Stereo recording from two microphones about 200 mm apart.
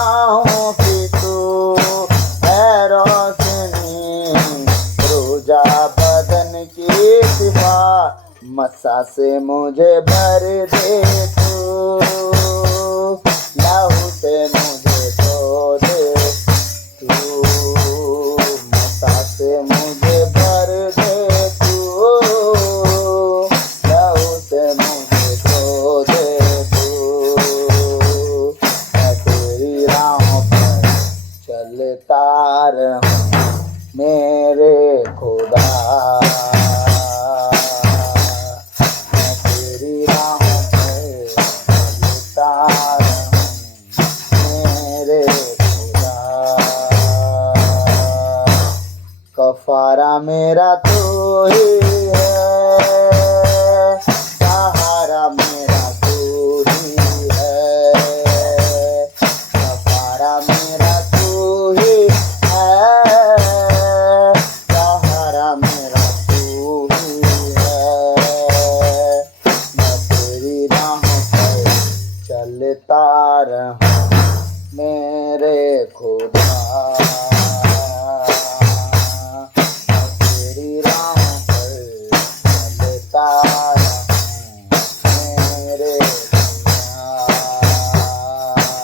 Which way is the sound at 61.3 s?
30° left (ahead or behind).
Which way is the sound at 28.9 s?
45° left (ahead or behind).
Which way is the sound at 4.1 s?
30° left (ahead or behind).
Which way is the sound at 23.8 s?
40° left (ahead or behind).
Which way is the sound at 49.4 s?
35° left (ahead or behind).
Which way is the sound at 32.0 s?
30° left (ahead or behind).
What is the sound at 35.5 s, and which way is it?
Music, 35° left (ahead or behind).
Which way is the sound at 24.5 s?
25° left (ahead or behind).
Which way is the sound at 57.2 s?
30° left (ahead or behind).